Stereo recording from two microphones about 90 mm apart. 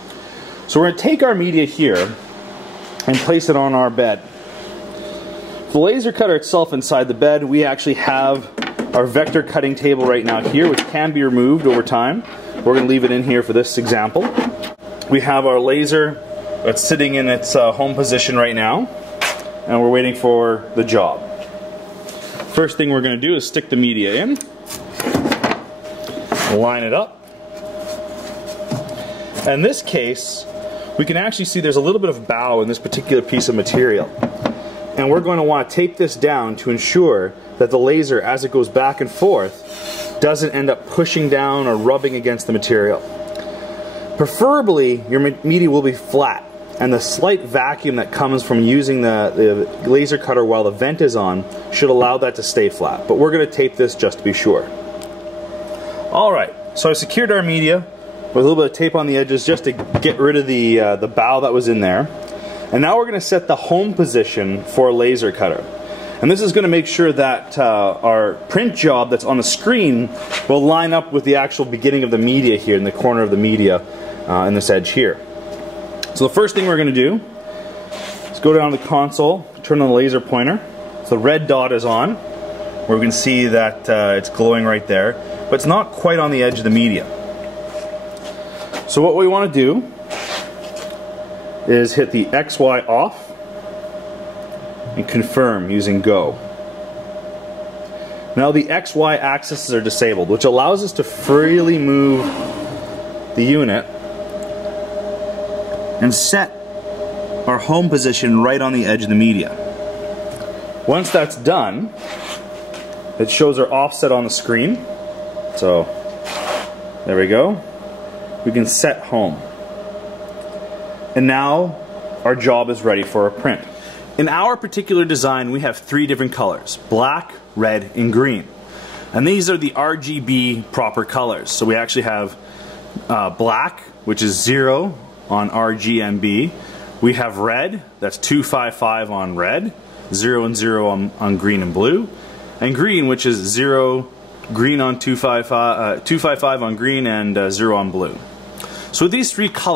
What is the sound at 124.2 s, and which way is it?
Speech, 55° left (ahead or behind).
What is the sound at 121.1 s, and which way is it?
A man's voice, 25° right (ahead or behind).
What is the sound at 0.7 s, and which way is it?
Speech, 40° right (ahead or behind).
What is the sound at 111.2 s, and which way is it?
A man's voice, 25° right (ahead or behind).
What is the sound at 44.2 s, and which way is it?
A man's voice, 40° right (ahead or behind).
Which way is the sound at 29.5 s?
50° right (ahead or behind).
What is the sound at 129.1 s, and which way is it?
A man's voice, 50° left (ahead or behind).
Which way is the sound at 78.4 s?
35° right (ahead or behind).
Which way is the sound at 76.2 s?
35° right (ahead or behind).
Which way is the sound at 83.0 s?
35° right (ahead or behind).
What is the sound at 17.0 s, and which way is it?
Speech, 15° right (ahead or behind).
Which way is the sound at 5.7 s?
55° right (ahead or behind).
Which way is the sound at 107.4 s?
35° right (ahead or behind).